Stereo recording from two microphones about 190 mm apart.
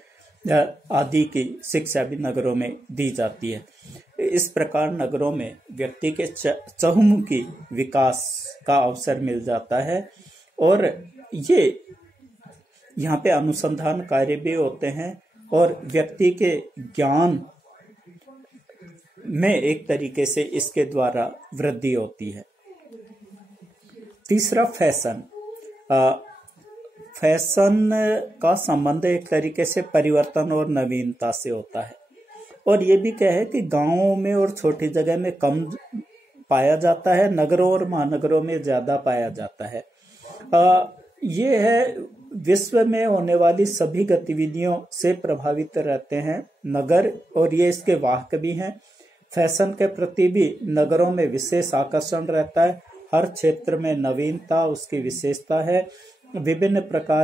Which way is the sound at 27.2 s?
15° right (ahead or behind).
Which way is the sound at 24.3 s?
15° right (ahead or behind).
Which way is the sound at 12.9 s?
15° right (ahead or behind).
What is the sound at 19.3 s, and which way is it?
Speech, 5° right (ahead or behind).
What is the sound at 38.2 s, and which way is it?
Speech, 15° right (ahead or behind).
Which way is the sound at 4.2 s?
10° right (ahead or behind).